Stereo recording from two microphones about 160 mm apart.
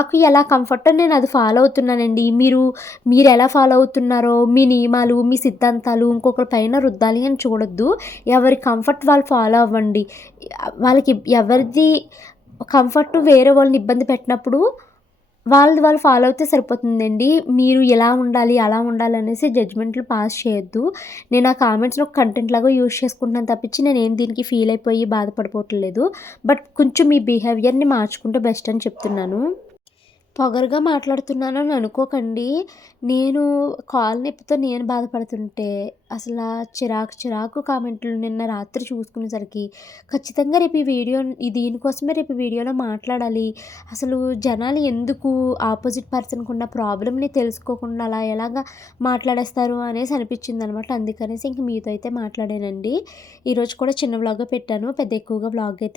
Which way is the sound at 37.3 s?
20° left (ahead or behind).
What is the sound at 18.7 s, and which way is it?
A woman's voice, 20° left (ahead or behind).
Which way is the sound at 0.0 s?
20° left (ahead or behind).